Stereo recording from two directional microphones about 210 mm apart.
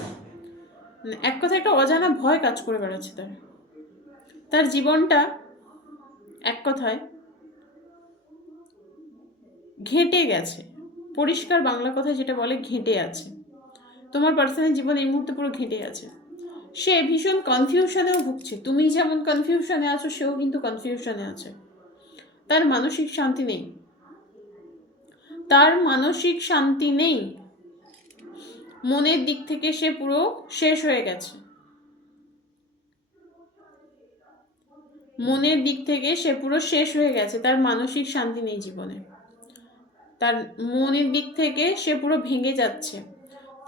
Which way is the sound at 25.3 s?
55° left (ahead or behind).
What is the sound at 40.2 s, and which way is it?
A woman's voice, 55° left (ahead or behind).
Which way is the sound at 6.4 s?
55° left (ahead or behind).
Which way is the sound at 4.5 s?
55° left (ahead or behind).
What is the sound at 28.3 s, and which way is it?
A woman's voice, 55° left (ahead or behind).